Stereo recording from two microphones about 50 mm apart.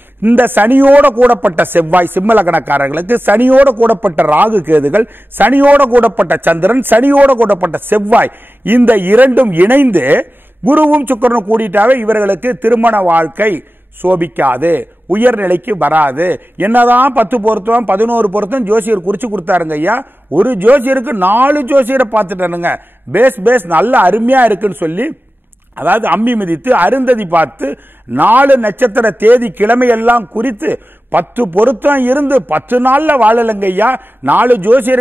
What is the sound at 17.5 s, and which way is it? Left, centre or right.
A man's voice, right.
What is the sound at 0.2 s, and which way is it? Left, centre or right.
A man's voice, right.